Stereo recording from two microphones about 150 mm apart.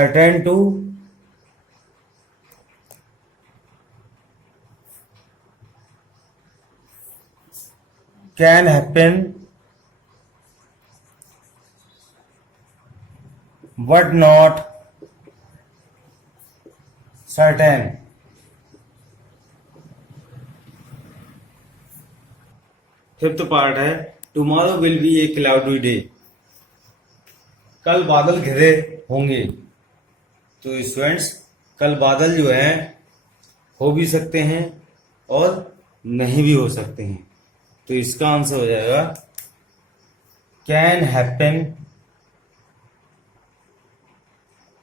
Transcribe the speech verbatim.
attend to can happen but not certain. Fifth part है tomorrow will be A cloudy day, कल बादल घिरे होंगे। तो स्टूडेंट्स कल बादल जो है हो भी सकते हैं और नहीं भी हो सकते हैं, तो इसका आंसर हो जाएगा कैन हैपन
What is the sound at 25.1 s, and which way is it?
Speech, 75° right (ahead or behind).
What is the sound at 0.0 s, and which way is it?
Speech, 55° right (ahead or behind).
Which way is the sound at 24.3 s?
65° right (ahead or behind).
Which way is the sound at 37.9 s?
65° right (ahead or behind).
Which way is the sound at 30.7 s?
90° right.